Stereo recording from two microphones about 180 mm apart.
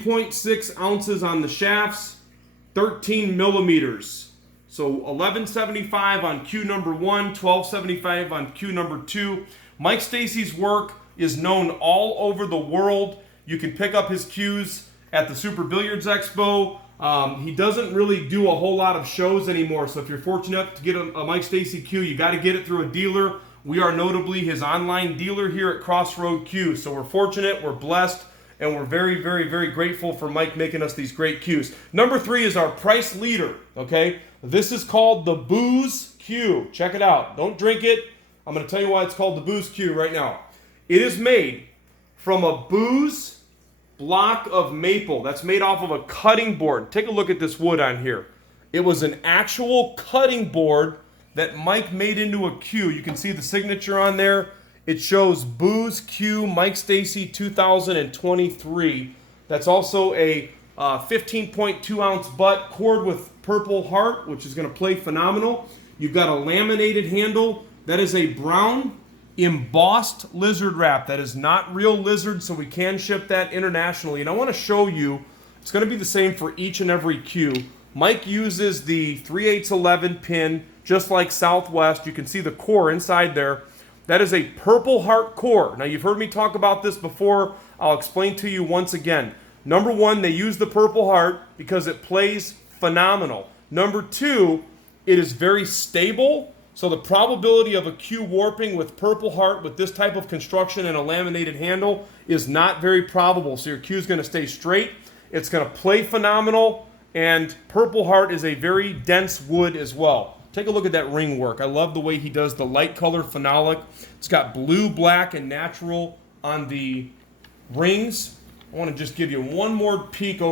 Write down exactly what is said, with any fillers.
point six ounces on the shafts, thirteen millimeters. So eleven seventy-five on cue number one, twelve seventy-five on cue number two. Mike Stacy's work is known all over the world. You can pick up his cues at the Super Billiards Expo. Um, he doesn't really do a whole lot of shows anymore, so if you're fortunate to get a, a Mike Stacy cue, you got to get it through a dealer. We are notably his online dealer here at Crossroad Cue, so we're fortunate, we're blessed, and we're very, very, very grateful for Mike making us these great cues. Number three is our price leader, okay? This is called the Booze Cue. Check it out. Don't drink it. I'm going to tell you why it's called the Booze Cue right now. It is made from a booze block of maple that's made off of a cutting board. Take a look at this wood on here. It was an actual cutting board that Mike made into a cue. You can see the signature on there. It shows Booze Cue Mike Stacy two thousand twenty-three. That's also a uh, fifteen point two ounce butt cord with purple heart, which is going to play phenomenal. You've got a laminated handle. That is a brown embossed lizard wrap. That is not real lizard, so we can ship that internationally. And I want to show you, it's going to be the same for each and every cue. Mike uses the three eighths eleven pin, just like Southwest. You can see the core inside there. That is a Purple Heart core. Now, you've heard me talk about this before. I'll explain to you once again. Number one, they use the Purple Heart because it plays phenomenal. Number two, it is very stable. So the probability of a cue warping with Purple Heart with this type of construction and a laminated handle is not very probable. So your cue is going to stay straight. It's going to play phenomenal. And Purple Heart is a very dense wood as well. Take a look at that ring work. I love the way he does the light color phenolic. It's got blue, black, and natural on the rings. I want to just give you one more peek over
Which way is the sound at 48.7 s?
25° left (ahead or behind).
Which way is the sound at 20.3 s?
15° right (ahead or behind).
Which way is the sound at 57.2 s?
25° left (ahead or behind).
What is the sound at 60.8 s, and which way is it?
Speech, centre (ahead or behind).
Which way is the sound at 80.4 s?
15° left (ahead or behind).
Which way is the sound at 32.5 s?
15° left (ahead or behind).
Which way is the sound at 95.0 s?
25° left (ahead or behind).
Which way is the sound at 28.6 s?
10° left (ahead or behind).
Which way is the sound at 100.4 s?
40° left (ahead or behind).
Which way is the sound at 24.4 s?
10° right (ahead or behind).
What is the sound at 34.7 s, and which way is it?
Speech, 35° left (ahead or behind).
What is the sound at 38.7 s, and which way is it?
Speech, 45° left (ahead or behind).